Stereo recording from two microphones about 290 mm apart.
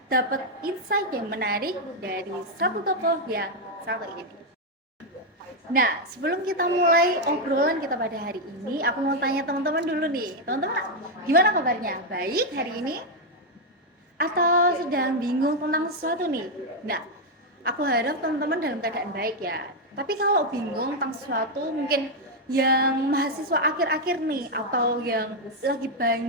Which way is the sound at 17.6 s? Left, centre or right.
Right.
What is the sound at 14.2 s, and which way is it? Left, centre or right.
A woman's voice, right.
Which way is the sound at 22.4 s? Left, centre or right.
Right.